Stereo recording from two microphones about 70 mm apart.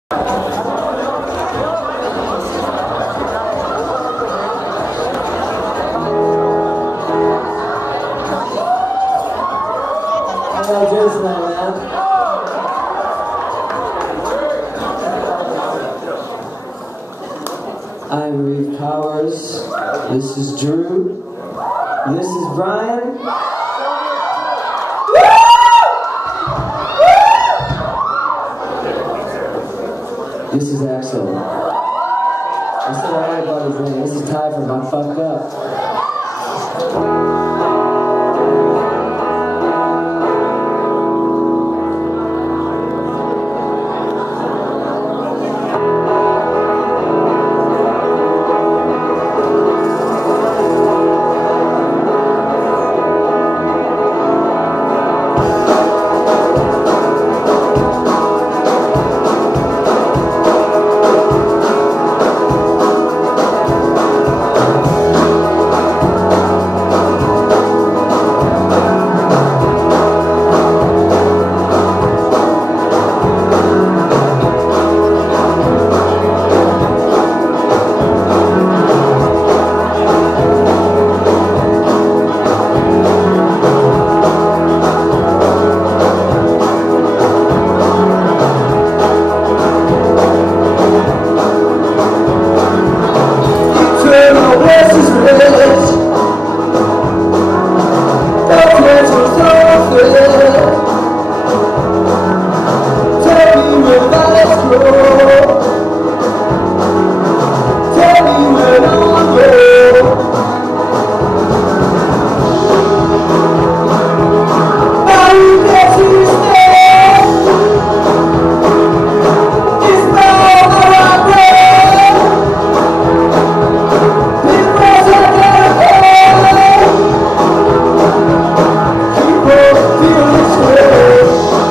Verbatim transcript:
Jason, man. I'm Reeve Powers. This is Drew. This is Brian. This is Axel. I said I had about his name. This is Ty from I'm Fucked Up.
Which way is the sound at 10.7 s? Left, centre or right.
Centre.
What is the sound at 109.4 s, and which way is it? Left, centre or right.
Music, centre.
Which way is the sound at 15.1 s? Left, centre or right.
Left.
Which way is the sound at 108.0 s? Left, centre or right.
Centre.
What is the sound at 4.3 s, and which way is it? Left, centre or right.
Chatter, right.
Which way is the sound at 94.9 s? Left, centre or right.
Centre.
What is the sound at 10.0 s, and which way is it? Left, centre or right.
Music, centre.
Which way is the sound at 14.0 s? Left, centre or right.
Right.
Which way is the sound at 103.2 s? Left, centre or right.
Centre.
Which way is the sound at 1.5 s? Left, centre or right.
Left.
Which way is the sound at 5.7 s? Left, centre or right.
Right.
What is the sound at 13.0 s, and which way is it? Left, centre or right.
Run, centre.